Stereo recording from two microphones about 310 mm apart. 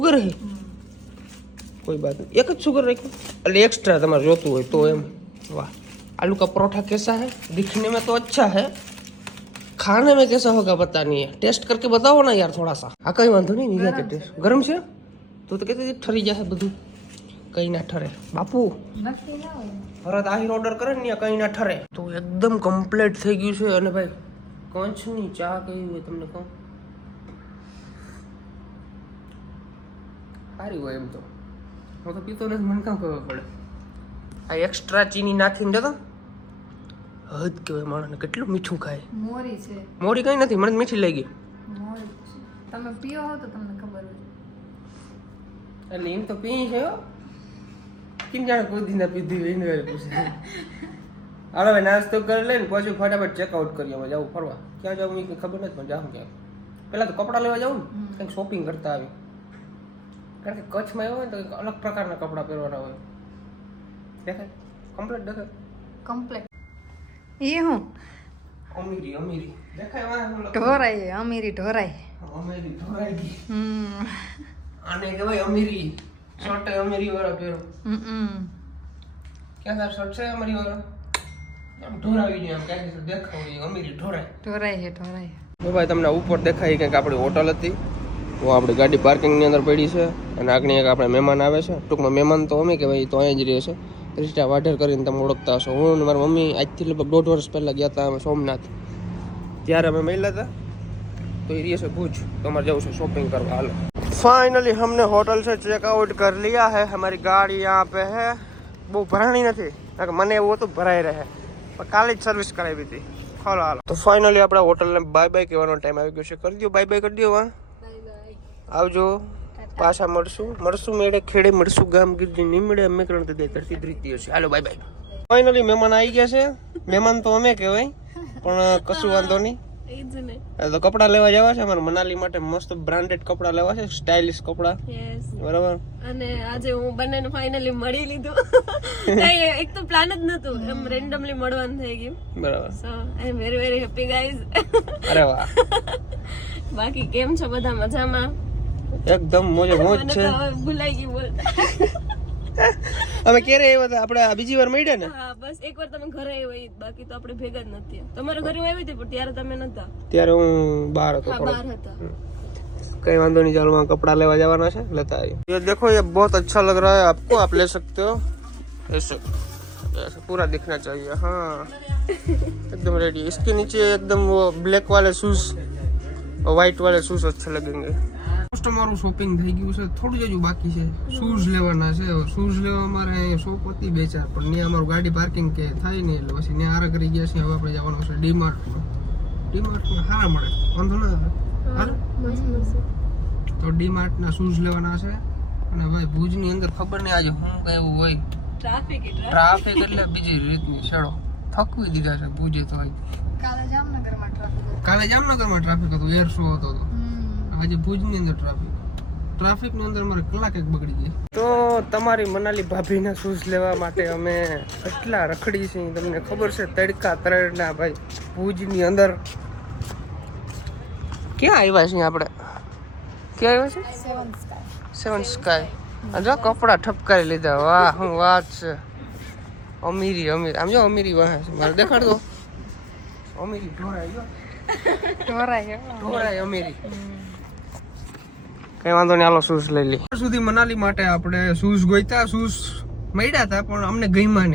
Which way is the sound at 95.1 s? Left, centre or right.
Centre.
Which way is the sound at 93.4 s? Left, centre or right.
Centre.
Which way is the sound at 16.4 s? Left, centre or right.
Centre.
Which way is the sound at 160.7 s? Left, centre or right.
Centre.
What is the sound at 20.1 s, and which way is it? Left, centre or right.
A man's voice, centre.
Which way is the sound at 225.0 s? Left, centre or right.
Centre.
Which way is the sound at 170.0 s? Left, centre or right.
Centre.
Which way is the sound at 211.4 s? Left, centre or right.
Centre.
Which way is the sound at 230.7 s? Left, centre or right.
Left.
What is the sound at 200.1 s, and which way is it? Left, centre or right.
Speech, centre.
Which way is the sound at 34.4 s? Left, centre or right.
Centre.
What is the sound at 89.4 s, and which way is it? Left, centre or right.
Speech, centre.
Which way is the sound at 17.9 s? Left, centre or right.
Centre.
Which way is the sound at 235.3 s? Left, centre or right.
Centre.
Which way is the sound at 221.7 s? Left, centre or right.
Centre.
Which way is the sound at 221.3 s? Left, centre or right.
Left.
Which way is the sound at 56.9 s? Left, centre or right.
Centre.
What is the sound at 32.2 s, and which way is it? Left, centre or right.
Speech, centre.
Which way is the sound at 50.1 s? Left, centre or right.
Right.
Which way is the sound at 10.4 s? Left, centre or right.
Centre.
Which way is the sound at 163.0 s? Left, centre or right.
Centre.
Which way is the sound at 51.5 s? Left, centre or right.
Centre.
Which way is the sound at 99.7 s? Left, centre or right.
Centre.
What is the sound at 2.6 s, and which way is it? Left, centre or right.
A man's voice, centre.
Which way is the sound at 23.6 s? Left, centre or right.
Right.